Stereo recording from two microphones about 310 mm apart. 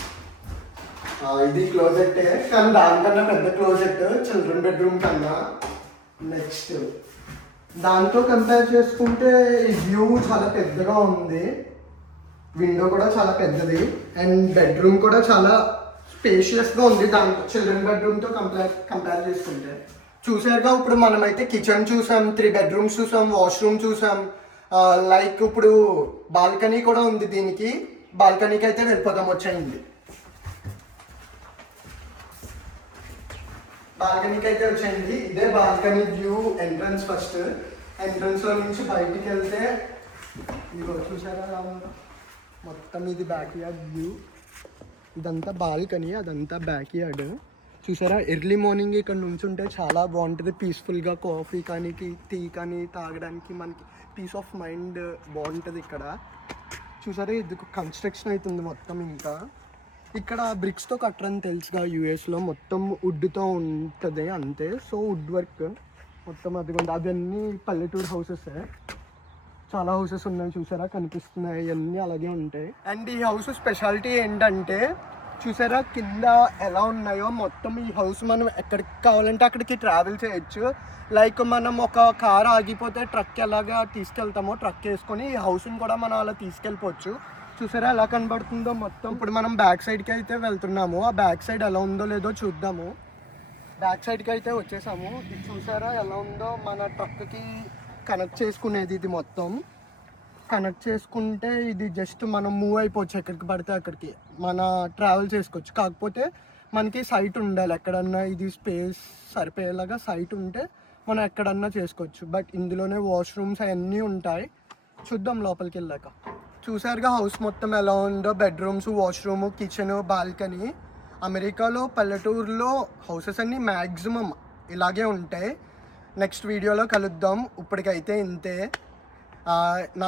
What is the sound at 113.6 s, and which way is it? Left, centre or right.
Speech, centre.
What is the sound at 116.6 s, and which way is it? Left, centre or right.
Speech, centre.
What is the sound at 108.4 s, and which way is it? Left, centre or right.
Speech, left.